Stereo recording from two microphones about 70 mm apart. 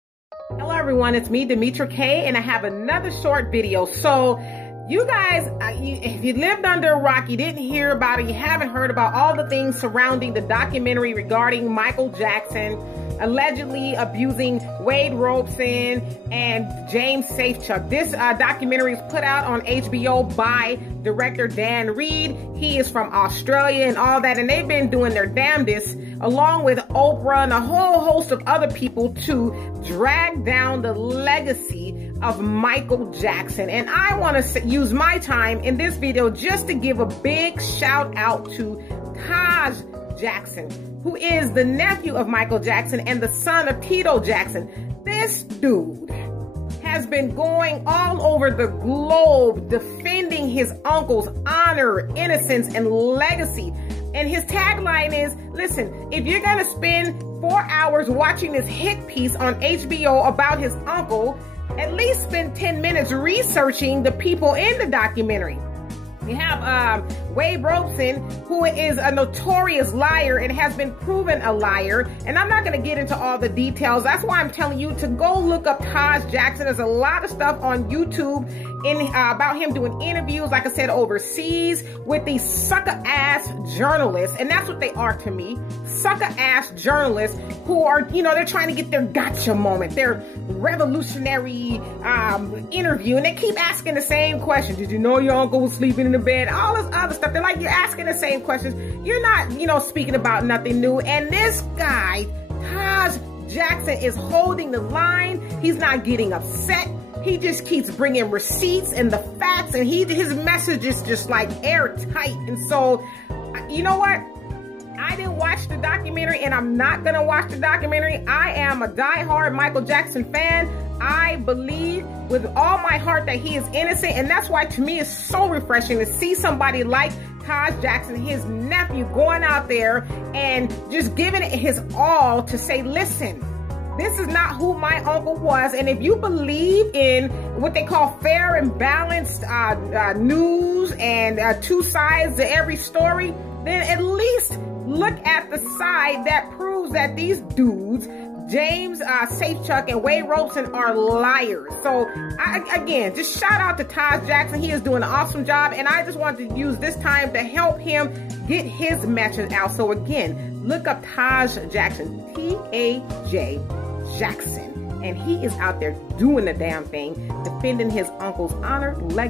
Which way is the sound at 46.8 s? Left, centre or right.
Right.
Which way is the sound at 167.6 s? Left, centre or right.
Right.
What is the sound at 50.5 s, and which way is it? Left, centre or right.
Speech, right.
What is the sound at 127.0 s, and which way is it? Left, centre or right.
Music, right.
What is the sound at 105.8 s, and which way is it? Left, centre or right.
Speech, right.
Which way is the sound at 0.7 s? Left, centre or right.
Right.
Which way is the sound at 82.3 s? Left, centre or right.
Right.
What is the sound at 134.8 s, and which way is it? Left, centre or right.
Speech, right.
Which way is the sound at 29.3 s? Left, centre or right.
Centre.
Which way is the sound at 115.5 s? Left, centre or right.
Right.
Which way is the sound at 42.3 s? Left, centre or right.
Right.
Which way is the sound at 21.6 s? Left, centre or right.
Right.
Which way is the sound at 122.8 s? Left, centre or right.
Right.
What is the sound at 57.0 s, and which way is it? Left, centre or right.
Speech, centre.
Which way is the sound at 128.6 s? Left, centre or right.
Right.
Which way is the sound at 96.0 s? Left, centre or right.
Centre.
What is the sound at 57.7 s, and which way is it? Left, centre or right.
Speech, right.